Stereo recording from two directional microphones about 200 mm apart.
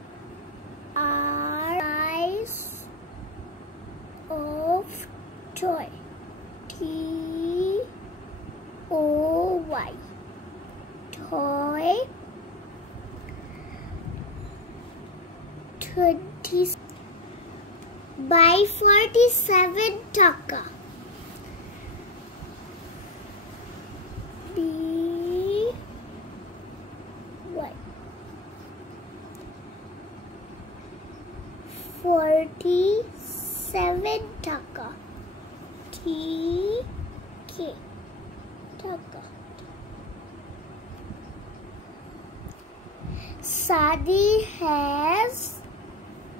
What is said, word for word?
are eyes of joy. T O Y. Toy. Twenty. By forty-seven taka. B Y. Forty-seven taka. T K taka. Sadi has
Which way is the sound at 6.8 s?
40° left (ahead or behind).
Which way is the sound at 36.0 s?
30° left (ahead or behind).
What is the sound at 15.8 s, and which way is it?
Child singing, 45° left (ahead or behind).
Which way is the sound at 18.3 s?
30° left (ahead or behind).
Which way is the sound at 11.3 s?
40° left (ahead or behind).